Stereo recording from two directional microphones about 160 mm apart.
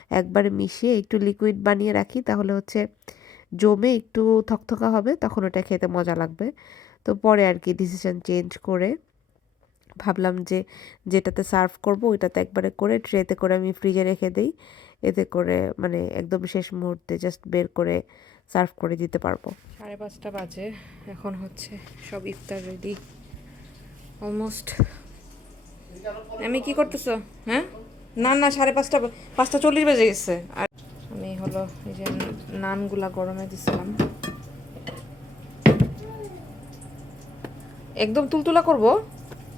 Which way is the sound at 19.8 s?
Centre (ahead or behind).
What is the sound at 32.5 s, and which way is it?
Speech, 10° left (ahead or behind).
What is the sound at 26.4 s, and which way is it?
A woman's voice, 10° right (ahead or behind).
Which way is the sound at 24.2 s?
10° right (ahead or behind).